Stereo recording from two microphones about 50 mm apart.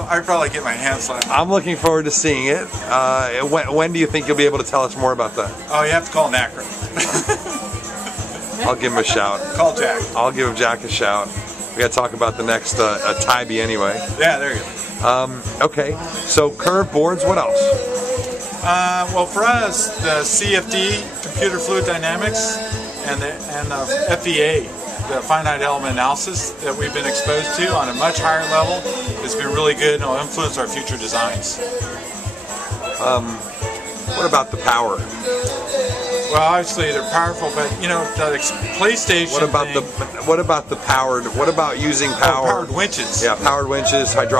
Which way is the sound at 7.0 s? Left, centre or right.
Centre.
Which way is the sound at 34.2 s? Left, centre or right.
Left.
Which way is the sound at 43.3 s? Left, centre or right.
Left.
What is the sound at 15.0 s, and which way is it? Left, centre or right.
Speech, centre.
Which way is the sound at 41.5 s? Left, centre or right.
Left.